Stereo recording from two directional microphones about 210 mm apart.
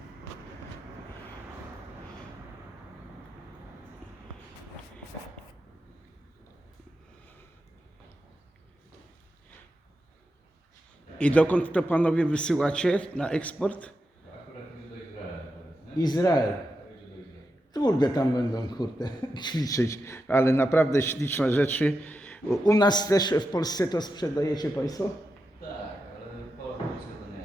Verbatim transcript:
I dokąd to panowie wysyłacie na eksport? Akurat do Izraela. Izrael. Kurde, tam będą, kurde, ćwiczyć, ale naprawdę śliczne rzeczy. U nas też w Polsce to sprzedajecie państwo? Tak, ale w Polsce to nie.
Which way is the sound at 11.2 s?
5° left (ahead or behind).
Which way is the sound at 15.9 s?
20° left (ahead or behind).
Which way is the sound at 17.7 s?
20° left (ahead or behind).